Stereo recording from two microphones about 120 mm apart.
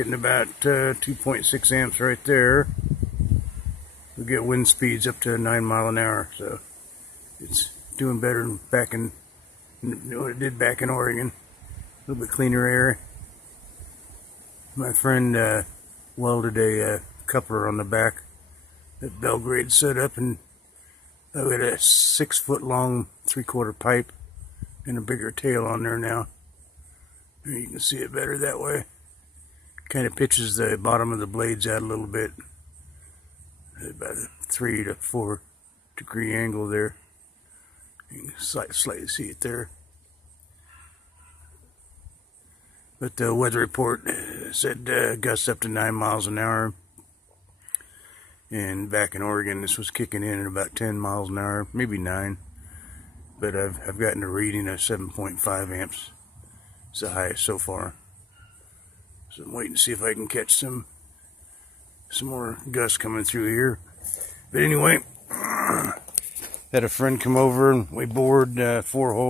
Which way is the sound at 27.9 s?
25° left (ahead or behind).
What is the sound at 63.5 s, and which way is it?
Speech, 20° left (ahead or behind).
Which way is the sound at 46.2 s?
5° left (ahead or behind).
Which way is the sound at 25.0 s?
15° left (ahead or behind).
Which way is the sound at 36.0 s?
10° left (ahead or behind).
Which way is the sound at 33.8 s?
25° left (ahead or behind).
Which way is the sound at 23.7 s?
20° left (ahead or behind).